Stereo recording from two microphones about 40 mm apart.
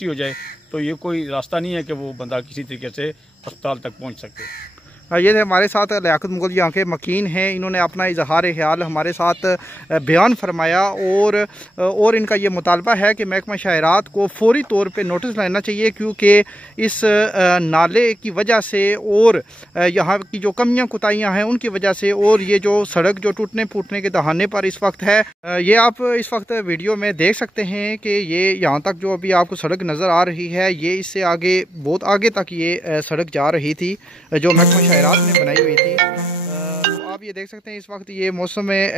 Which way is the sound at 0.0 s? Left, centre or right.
Centre.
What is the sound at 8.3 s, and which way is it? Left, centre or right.
Speech, left.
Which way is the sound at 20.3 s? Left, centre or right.
Left.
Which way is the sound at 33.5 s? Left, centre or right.
Centre.